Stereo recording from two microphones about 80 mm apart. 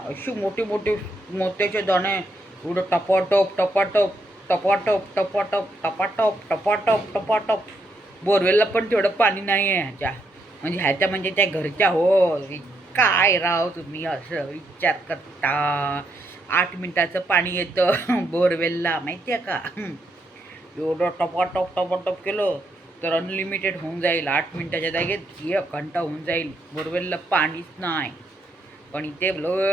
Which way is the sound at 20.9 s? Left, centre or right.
Centre.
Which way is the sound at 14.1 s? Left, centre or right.
Centre.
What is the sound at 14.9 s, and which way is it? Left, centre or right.
A man's voice, left.